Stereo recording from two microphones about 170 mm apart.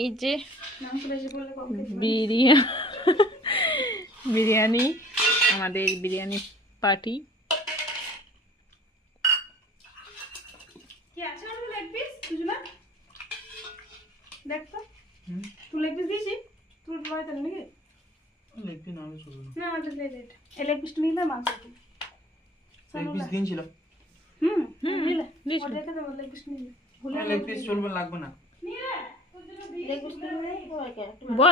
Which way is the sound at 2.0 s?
25° left (ahead or behind).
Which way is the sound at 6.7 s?
25° left (ahead or behind).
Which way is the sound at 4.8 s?
10° right (ahead or behind).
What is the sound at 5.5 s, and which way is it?
Dishes, 10° left (ahead or behind).